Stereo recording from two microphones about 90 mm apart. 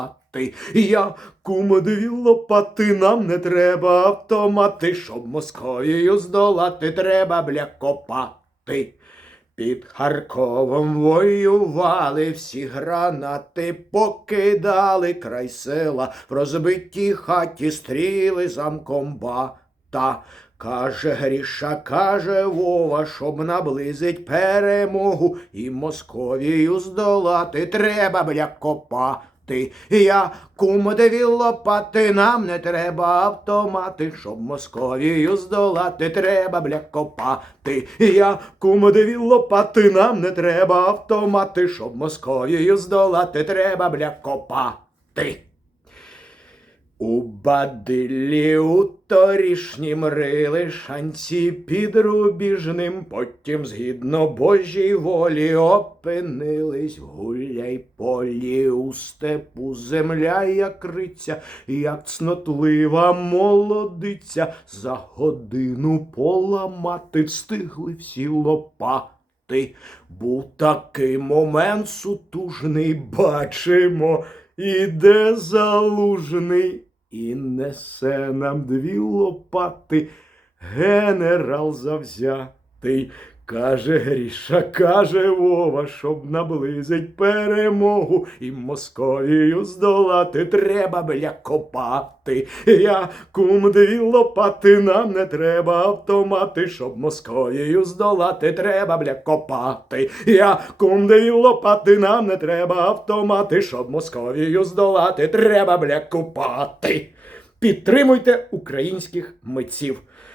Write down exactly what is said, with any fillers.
Я, кумо, дві лопати, нам не треба автомати, щоб Московію здолати, треба, бля, копати. Під Харковом воювали, всі гранати покидали, край села в розбитій хаті стріли замкомбата. Каже Гріша, каже Вова, щоб наблизить перемогу і Московію здолати, треба, бля, копати. Я, кумо, дві лопати, нам не треба автомати, щоб Московію здолати, треба, бля, копати. Я, кумо, дві лопати, нам не треба автомати, щоб Московію здолати, треба, бля, копати. У Бадиллі у торішнім рили шанці під Рубіжним, потім згідно Божій волі опинились в Гуляйполі. У степу земля як риця, як цнотлива молодиця, за годину поламати встигли всі лопати. Був такий момент сутужний, бачимо, іде Залужний і несе нам дві лопати, генерал завзятий. Каже Гріша, каже Вова, щоб наблизить перемогу і Московію здолати, треба, бля, копати. Я, кум, дві лопати, нам не треба автомати, щоб Московію здолати, треба, бля, копати. Я, кум, дві лопати, нам не треба автомати, щоб Московію здолати, треба, бля, копати. Підтримуйте українських митців.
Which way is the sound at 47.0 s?
10° left (ahead or behind).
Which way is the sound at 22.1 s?
10° left (ahead or behind).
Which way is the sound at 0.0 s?
5° left (ahead or behind).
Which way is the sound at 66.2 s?
15° left (ahead or behind).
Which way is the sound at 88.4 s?
5° left (ahead or behind).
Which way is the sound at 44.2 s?
15° left (ahead or behind).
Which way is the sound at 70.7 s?
Centre (ahead or behind).